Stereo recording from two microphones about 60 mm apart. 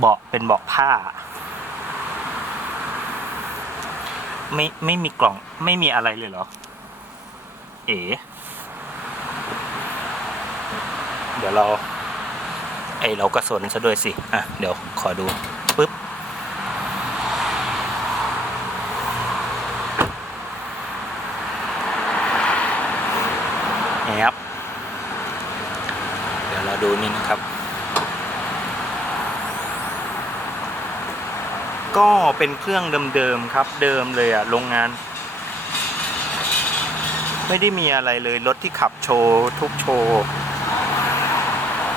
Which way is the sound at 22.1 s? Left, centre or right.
Centre.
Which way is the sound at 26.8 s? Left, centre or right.
Centre.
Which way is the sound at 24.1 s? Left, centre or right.
Centre.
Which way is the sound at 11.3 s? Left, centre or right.
Centre.